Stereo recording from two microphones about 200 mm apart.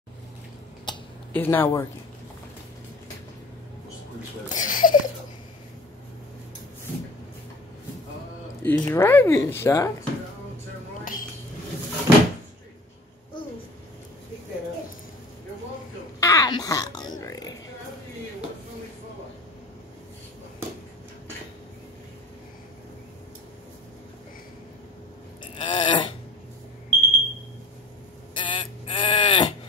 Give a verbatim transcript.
It's not working. It's working, Sean. I'm hungry. Uh, uh, uh.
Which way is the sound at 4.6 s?
40° left (ahead or behind).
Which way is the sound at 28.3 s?
25° left (ahead or behind).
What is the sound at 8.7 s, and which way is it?
Speech, 10° left (ahead or behind).